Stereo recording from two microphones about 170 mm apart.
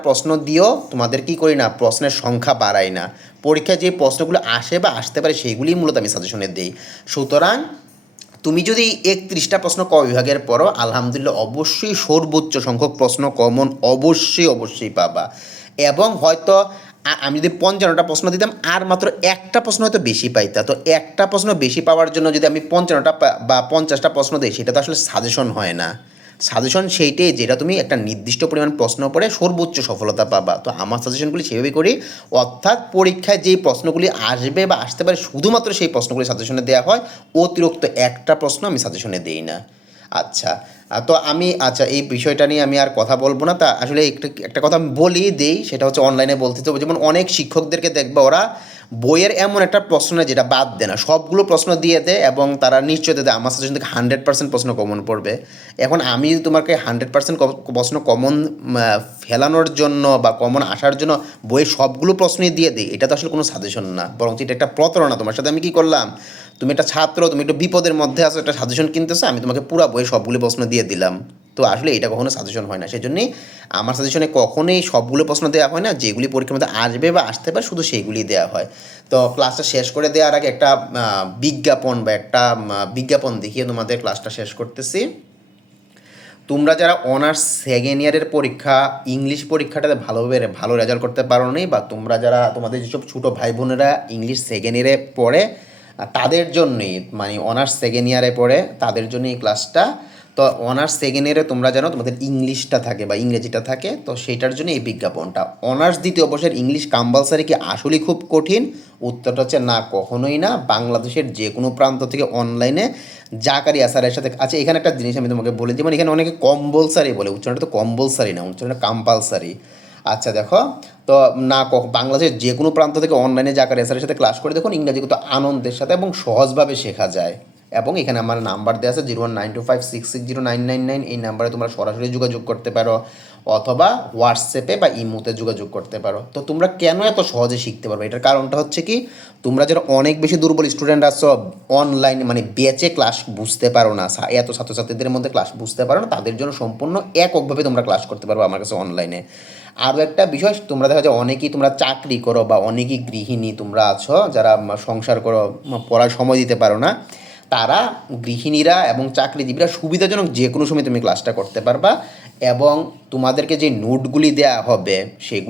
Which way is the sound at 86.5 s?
Centre (ahead or behind).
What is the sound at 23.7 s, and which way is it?
Speech, 10° right (ahead or behind).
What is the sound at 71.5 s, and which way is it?
Speech, 5° right (ahead or behind).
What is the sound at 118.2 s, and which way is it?
Speech, 5° right (ahead or behind).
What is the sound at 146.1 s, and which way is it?
Speech, 10° right (ahead or behind).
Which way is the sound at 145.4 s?
25° left (ahead or behind).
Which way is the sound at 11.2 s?
5° right (ahead or behind).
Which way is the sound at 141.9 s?
10° right (ahead or behind).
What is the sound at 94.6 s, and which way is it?
Speech, 10° right (ahead or behind).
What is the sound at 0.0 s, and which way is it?
A man's voice, 10° right (ahead or behind).